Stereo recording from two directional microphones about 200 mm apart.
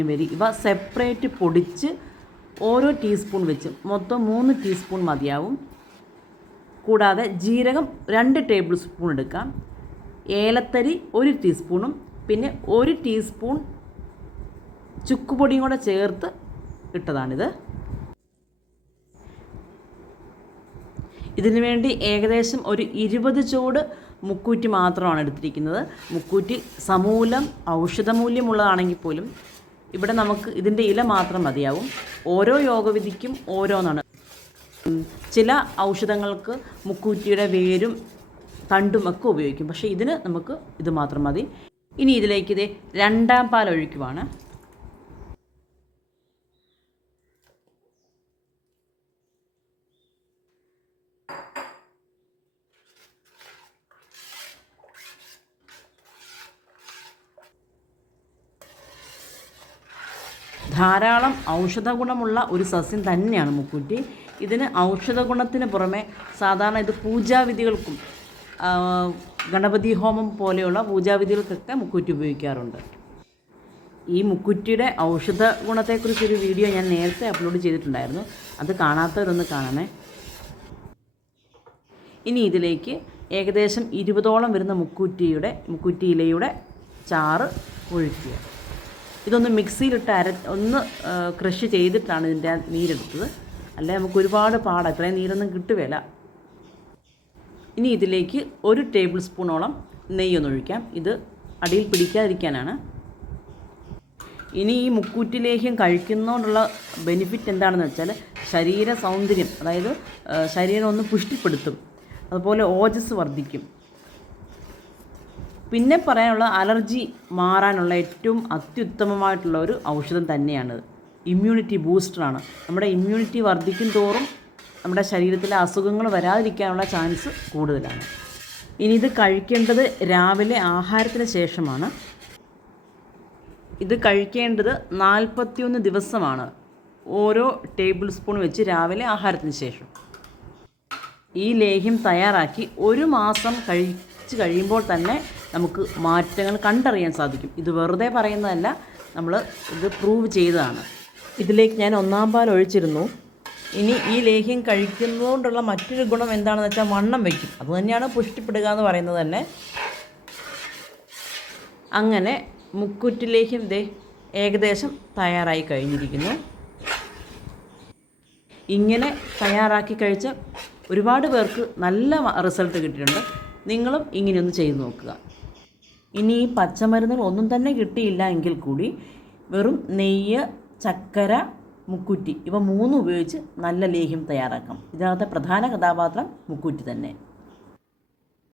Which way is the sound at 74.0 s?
5° left (ahead or behind).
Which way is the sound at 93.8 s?
10° left (ahead or behind).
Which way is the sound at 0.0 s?
Centre (ahead or behind).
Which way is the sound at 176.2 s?
5° left (ahead or behind).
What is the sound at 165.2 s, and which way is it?
Speech, centre (ahead or behind).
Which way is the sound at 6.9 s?
5° right (ahead or behind).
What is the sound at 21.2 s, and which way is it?
Speech, centre (ahead or behind).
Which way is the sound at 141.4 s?
5° left (ahead or behind).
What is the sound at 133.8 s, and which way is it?
Speech, centre (ahead or behind).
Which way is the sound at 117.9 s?
Centre (ahead or behind).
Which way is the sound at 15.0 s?
5° right (ahead or behind).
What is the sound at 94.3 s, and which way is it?
Speech, 5° left (ahead or behind).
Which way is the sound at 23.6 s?
Centre (ahead or behind).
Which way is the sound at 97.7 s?
Centre (ahead or behind).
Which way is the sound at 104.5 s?
5° left (ahead or behind).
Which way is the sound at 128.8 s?
10° left (ahead or behind).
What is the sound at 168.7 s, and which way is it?
Speech, 5° left (ahead or behind).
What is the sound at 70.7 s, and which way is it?
Speech, 5° left (ahead or behind).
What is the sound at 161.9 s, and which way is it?
Speech, centre (ahead or behind).